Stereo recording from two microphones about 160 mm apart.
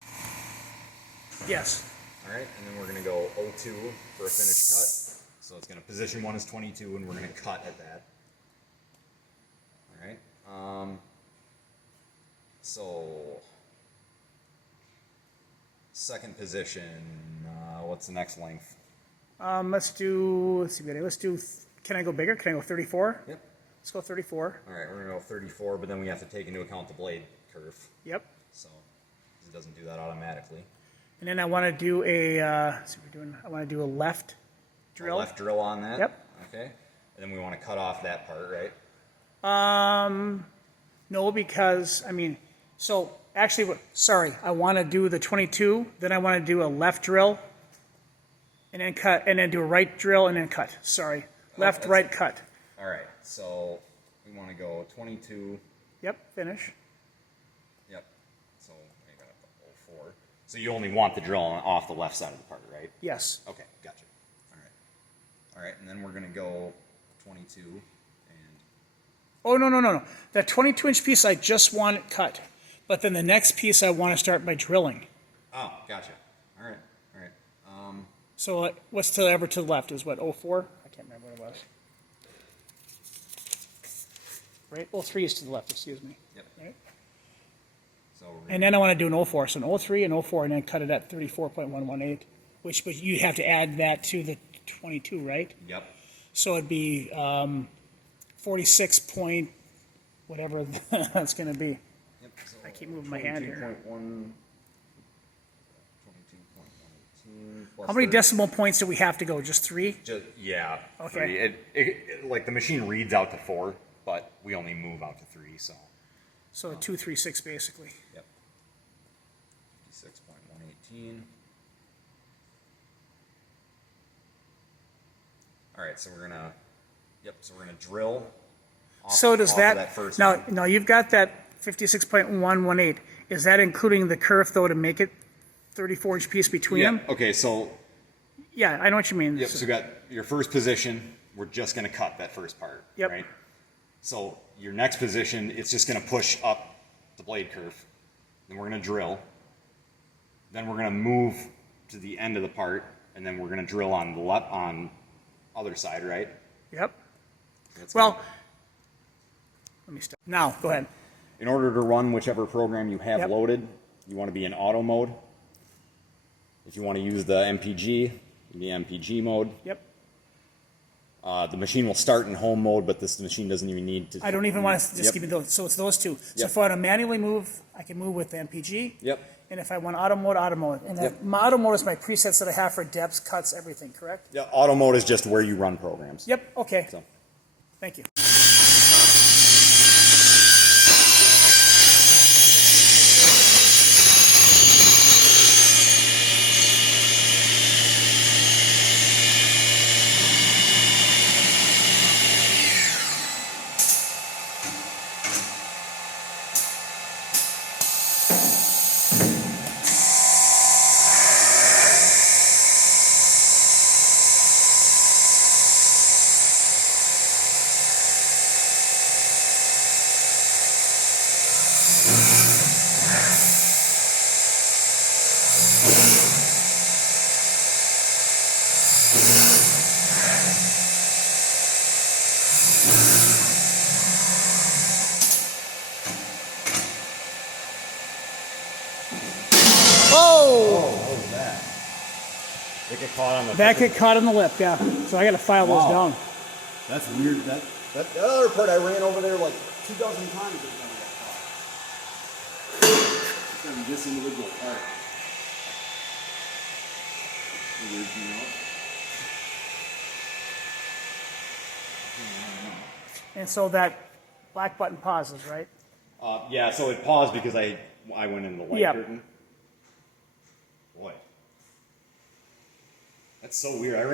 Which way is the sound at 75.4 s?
5° left (ahead or behind).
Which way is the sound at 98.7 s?
55° left (ahead or behind).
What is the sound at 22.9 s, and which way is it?
Speech, 10° left (ahead or behind).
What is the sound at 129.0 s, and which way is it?
A man's voice, 15° left (ahead or behind).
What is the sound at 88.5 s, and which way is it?
A man's voice, 30° left (ahead or behind).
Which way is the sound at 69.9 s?
25° left (ahead or behind).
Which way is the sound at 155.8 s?
10° left (ahead or behind).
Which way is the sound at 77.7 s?
5° left (ahead or behind).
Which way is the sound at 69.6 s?
35° left (ahead or behind).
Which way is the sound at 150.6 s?
5° left (ahead or behind).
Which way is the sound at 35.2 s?
Centre (ahead or behind).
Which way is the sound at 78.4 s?
45° left (ahead or behind).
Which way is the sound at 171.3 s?
25° left (ahead or behind).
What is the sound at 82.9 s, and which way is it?
Tearing, 40° right (ahead or behind).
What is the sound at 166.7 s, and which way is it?
A man's voice, 30° left (ahead or behind).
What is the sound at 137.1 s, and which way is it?
Speech, 10° left (ahead or behind).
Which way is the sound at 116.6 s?
10° left (ahead or behind).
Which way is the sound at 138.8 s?
20° left (ahead or behind).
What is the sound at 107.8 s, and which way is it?
Speech, 10° left (ahead or behind).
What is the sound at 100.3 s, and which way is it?
Speech, 40° left (ahead or behind).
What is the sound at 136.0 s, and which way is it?
A man's voice, 5° left (ahead or behind).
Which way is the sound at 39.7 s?
10° left (ahead or behind).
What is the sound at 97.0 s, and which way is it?
Speech, 40° left (ahead or behind).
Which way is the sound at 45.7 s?
15° left (ahead or behind).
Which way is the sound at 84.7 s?
15° left (ahead or behind).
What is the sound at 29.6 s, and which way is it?
Speech, 10° left (ahead or behind).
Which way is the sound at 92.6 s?
55° left (ahead or behind).